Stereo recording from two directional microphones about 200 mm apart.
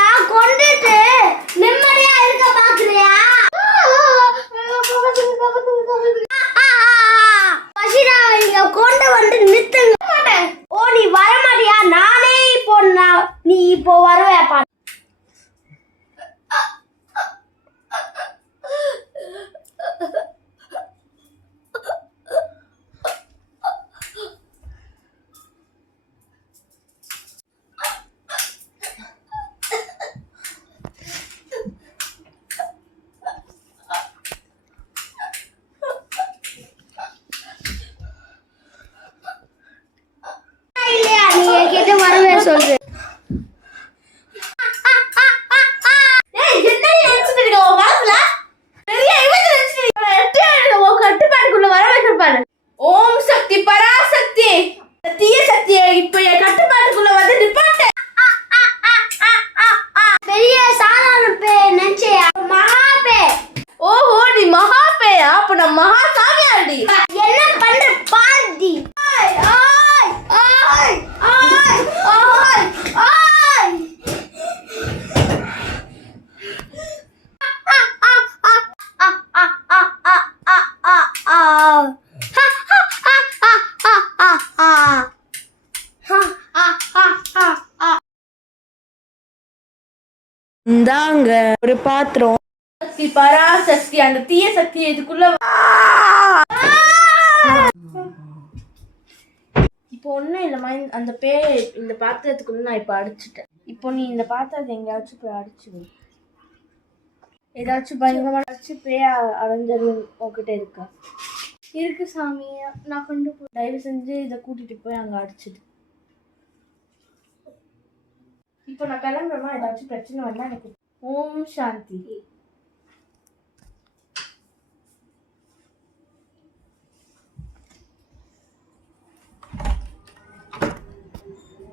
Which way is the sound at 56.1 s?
55° left (ahead or behind).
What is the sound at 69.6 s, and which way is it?
Crying, 60° right (ahead or behind).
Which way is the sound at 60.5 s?
5° right (ahead or behind).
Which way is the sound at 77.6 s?
5° left (ahead or behind).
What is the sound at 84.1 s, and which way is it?
Babbling, 10° left (ahead or behind).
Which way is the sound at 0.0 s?
Centre (ahead or behind).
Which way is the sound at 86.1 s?
15° left (ahead or behind).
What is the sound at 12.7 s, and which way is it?
Child singing, centre (ahead or behind).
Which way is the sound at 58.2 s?
Centre (ahead or behind).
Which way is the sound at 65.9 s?
20° left (ahead or behind).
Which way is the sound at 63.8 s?
10° left (ahead or behind).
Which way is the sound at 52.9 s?
5° left (ahead or behind).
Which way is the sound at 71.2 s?
60° right (ahead or behind).